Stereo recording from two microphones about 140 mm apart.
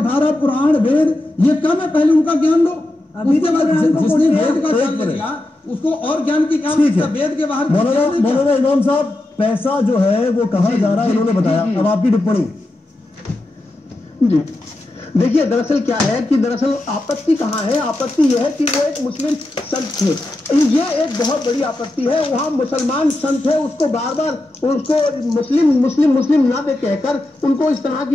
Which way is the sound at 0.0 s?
40° left (ahead or behind).